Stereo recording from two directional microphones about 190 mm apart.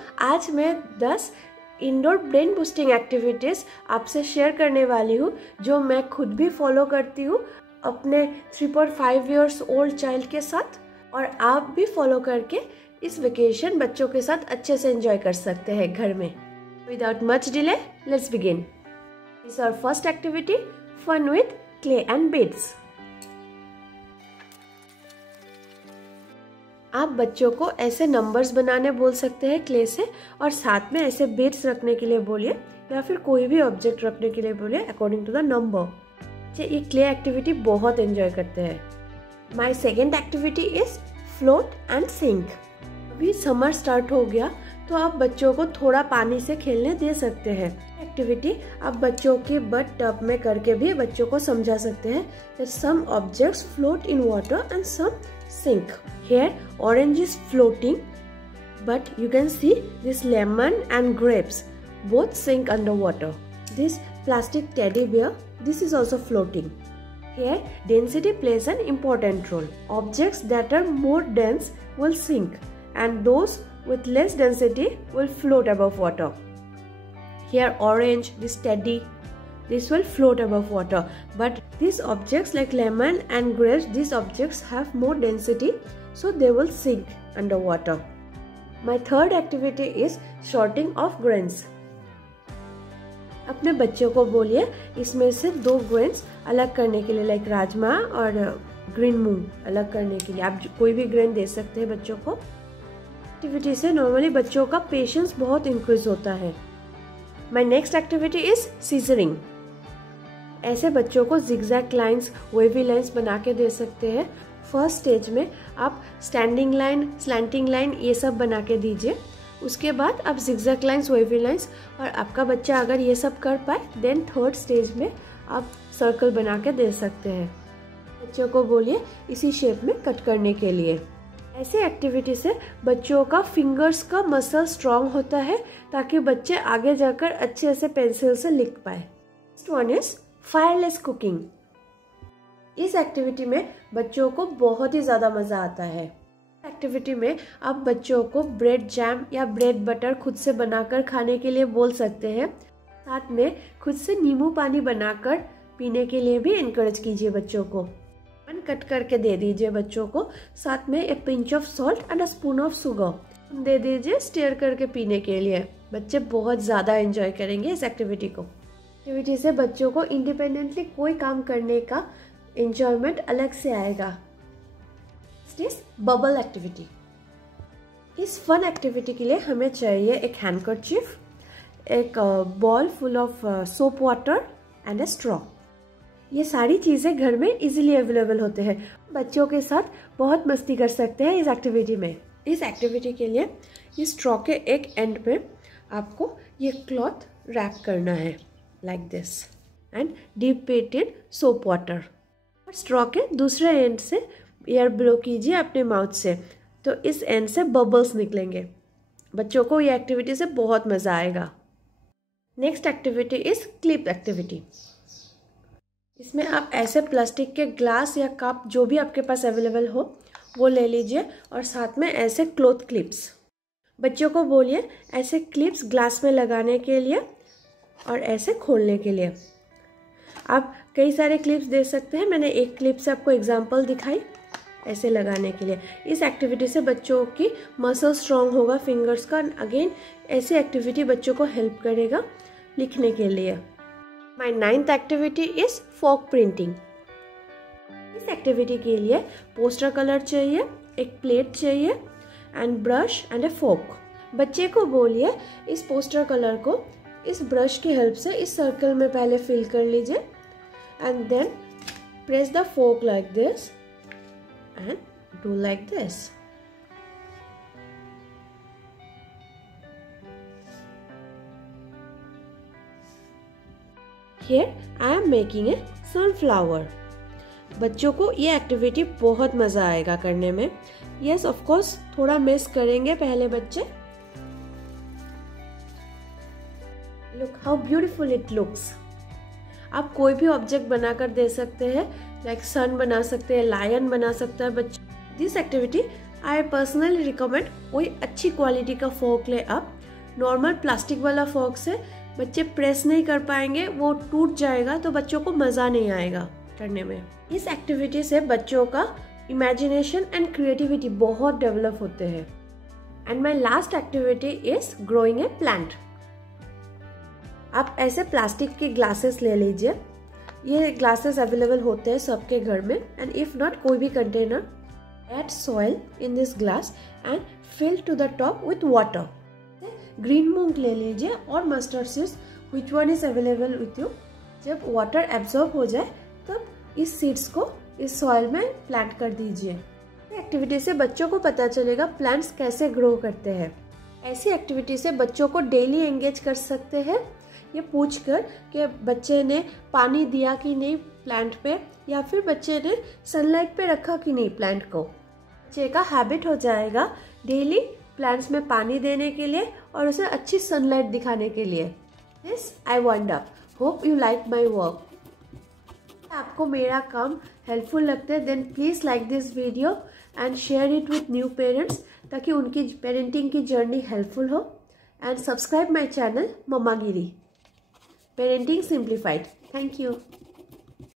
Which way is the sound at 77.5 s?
5° right (ahead or behind).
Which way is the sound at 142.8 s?
15° right (ahead or behind).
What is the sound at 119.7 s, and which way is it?
A woman's voice, 5° right (ahead or behind).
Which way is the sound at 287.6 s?
15° right (ahead or behind).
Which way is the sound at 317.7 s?
15° right (ahead or behind).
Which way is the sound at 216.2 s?
10° right (ahead or behind).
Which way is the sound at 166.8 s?
Centre (ahead or behind).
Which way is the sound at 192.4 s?
5° right (ahead or behind).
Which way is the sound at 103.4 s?
5° right (ahead or behind).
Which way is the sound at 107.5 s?
10° right (ahead or behind).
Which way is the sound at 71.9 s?
5° right (ahead or behind).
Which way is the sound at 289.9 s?
5° right (ahead or behind).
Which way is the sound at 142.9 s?
15° right (ahead or behind).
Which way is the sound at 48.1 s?
10° right (ahead or behind).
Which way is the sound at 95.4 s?
10° right (ahead or behind).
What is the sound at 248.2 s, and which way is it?
A woman's voice, 10° right (ahead or behind).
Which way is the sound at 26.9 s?
5° right (ahead or behind).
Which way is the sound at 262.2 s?
25° right (ahead or behind).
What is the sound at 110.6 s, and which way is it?
A woman's voice, 10° right (ahead or behind).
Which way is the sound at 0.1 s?
5° right (ahead or behind).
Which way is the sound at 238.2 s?
5° right (ahead or behind).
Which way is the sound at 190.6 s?
10° right (ahead or behind).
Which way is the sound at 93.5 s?
15° right (ahead or behind).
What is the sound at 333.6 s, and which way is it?
A woman's voice, 15° right (ahead or behind).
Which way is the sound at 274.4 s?
25° right (ahead or behind).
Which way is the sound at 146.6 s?
5° right (ahead or behind).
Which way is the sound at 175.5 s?
15° right (ahead or behind).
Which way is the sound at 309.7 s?
Centre (ahead or behind).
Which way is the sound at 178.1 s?
20° right (ahead or behind).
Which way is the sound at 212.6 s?
5° right (ahead or behind).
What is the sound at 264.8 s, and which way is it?
Speech, 20° right (ahead or behind).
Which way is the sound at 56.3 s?
5° right (ahead or behind).